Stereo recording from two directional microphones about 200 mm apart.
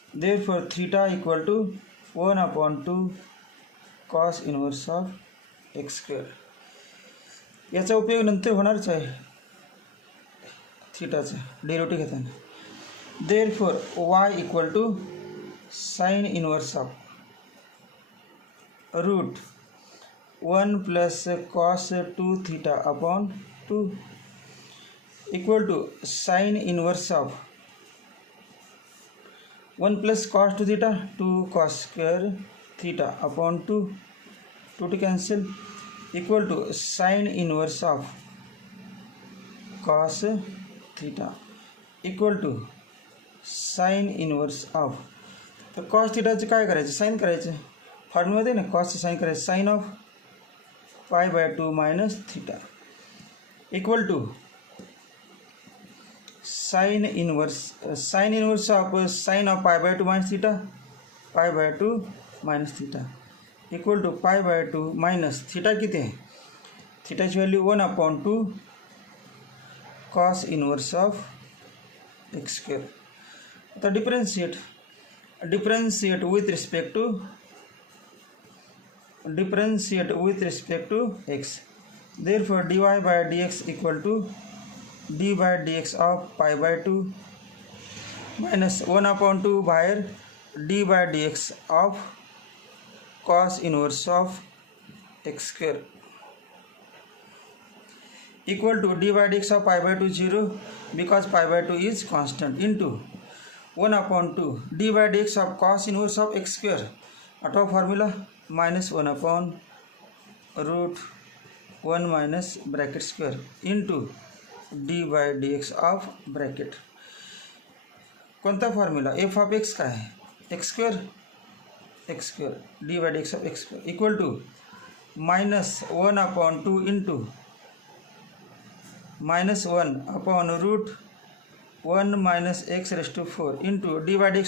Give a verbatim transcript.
Therefore theta equal to one upon two cos inverse of x square. याचा उपयोग नंतर होणारच आहे थीटाचा डेरिव्हेटिव्ह घेताना. Therefore y equal to sin inverse of root one plus cos two theta upon two equal to sin inverse of one plus cos two theta two cos square theta upon two, two to cancel, equal to sin inverse of cos theta equal to sin inverse of. तर cos थीटाचे काय करायचं, sign करायचं. फॉर्म्युलामध्ये ना cos चे sign करायचं, sign of pi by two minus theta equal to sine inverse sine inverse of sine of pi by two minus theta pi by two minus theta equal to pi by two minus theta किती आहे, थीटाची value one upon two cos inverse of x square. आता differentiate differentiate with respect to differentiate with respect to x. Therefore dy bye dx equal to d bye dx of pi by two minus one upon two बाहेर d bye dx of cos inverse of x square equal to d by dx of pi by two zero because pi by two is constant into one upon two d by dx of cos inverse of x square auto formula minus one upon root one minus bracket square into d by dx of bracket. कोणता formula, f of x काय आहे, x square x square d by dx of x square equal to minus one upon two into minus one upon root one minus x raised to four into d by dx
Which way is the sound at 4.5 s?
30° left (ahead or behind).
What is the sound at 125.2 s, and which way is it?
Speech, 50° left (ahead or behind).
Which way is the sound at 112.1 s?
55° left (ahead or behind).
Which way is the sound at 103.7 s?
55° left (ahead or behind).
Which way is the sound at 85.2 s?
45° left (ahead or behind).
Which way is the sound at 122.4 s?
55° left (ahead or behind).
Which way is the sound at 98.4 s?
50° left (ahead or behind).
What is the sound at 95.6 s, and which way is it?
Speech, 55° left (ahead or behind).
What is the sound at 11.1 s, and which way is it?
Speech, 35° left (ahead or behind).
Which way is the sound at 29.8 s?
35° left (ahead or behind).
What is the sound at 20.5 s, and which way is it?
Speech, 35° left (ahead or behind).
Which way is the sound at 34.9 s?
35° left (ahead or behind).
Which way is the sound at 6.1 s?
40° left (ahead or behind).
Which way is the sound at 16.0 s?
35° left (ahead or behind).